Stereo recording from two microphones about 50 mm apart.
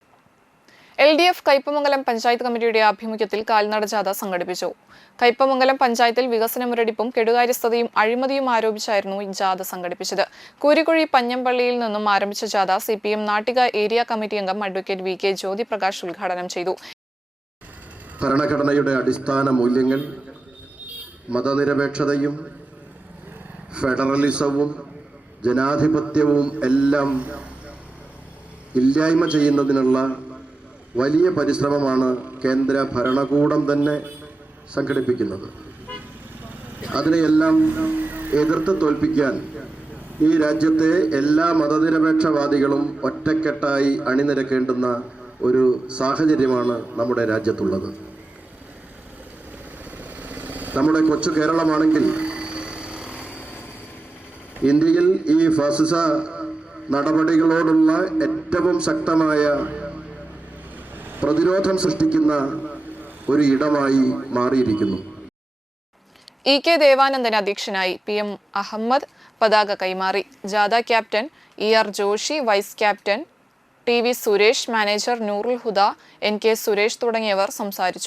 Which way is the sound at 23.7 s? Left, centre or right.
Right.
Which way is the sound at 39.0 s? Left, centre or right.
Right.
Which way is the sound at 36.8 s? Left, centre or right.
Right.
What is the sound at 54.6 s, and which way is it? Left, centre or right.
A man's voice, right.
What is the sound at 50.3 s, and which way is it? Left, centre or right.
Vehicle, right.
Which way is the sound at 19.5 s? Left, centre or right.
Centre.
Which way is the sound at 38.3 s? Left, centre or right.
Right.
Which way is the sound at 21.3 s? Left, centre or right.
Right.